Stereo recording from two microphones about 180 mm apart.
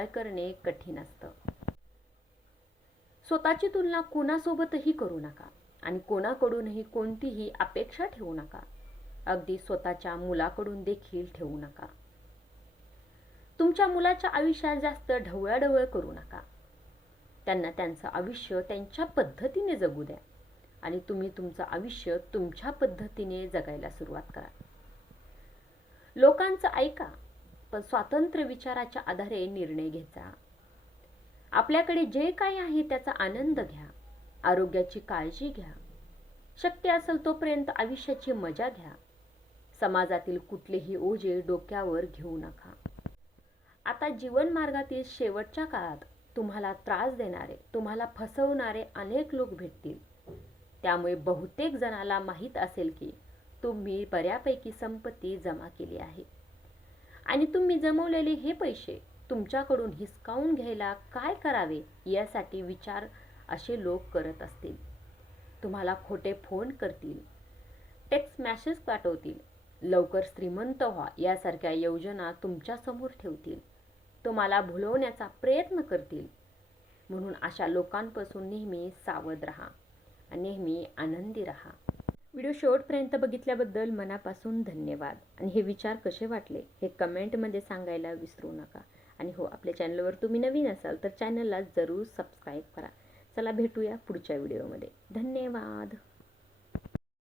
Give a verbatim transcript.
करणे कठीण असतं. स्वतःची तुलना कोणासोबतही करू नका आणि कोणाकडूनही कोणतीही अपेक्षा ठेवू नका. अगदी स्वतःच्या मुलाकडून देखील ठेवू नका. तुमच्या मुलाच्या आयुष्यात जास्त ढवळाढवळ करू नका. त्यांना त्यांचं आयुष्य त्यांच्या पद्धतीने जगू द्या आणि तुम्ही तुमचं आयुष्य तुमच्या पद्धतीने जगायला सुरुवात करा. लोकांचं ऐका, पण स्वातंत्र्य विचाराच्या आधारे निर्णय घ्यायचा. आपल्याकडे जे काही आहे त्याचा आनंद घ्या. आरोग्याची काळजी घ्या. शक्य असेल तोपर्यंत आयुष्याची मजा घ्या. समाजातील कुठलेही ओझे डोक्यावर घेऊ नका. आता जीवन मार्गातील शेवटच्या काळात तुम्हाला त्रास देणारे, तुम्हाला फसवणारे अनेक लोक भेटतील. त्यामुळे बहुतेक जणाला माहीत असेल की तुम्ही बऱ्यापैकी संपत्ती जमा केली आहे आणि तुम्ही जमवलेले हे पैसे तुमच्याकडून हिसकावून घ्यायला काय करावे यासाठी विचार असे लोक करत असतील. तुम्हाला खोटे फोन करतील, टेक्स्ट मेसेज पाठवतील, लवकर श्रीमंत व्हा यासारख्या योजना तुमच्या समोर ठेवतील, तुम्हाला भुलवण्याचा प्रयत्न करतील. म्हणून अशा लोकांपासून नेहमी सावध राहा आणि नेहमी आनंदी राहा. व्हिडिओ शेवटपर्यंत बघितल्याबद्दल मनापासून धन्यवाद. आणि हे विचार कसे वाटले हे कमेंटमध्ये सांगायला विसरू नका. आणि हो, आपल्या चॅनलवर तुम्ही नवीन असाल तर चॅनलला जरूर सबस्क्राईब करा. चला भेटूया पुढच्या व्हिडिओमध्ये. धन्यवाद.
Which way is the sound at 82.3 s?
5° left (ahead or behind).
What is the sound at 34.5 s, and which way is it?
Speech, 5° left (ahead or behind).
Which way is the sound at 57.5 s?
5° left (ahead or behind).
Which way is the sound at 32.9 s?
5° left (ahead or behind).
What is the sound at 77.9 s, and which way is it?
Speech, 5° left (ahead or behind).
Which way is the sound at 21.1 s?
5° left (ahead or behind).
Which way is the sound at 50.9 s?
10° left (ahead or behind).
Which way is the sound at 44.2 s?
5° left (ahead or behind).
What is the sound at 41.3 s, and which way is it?
Speech, 5° left (ahead or behind).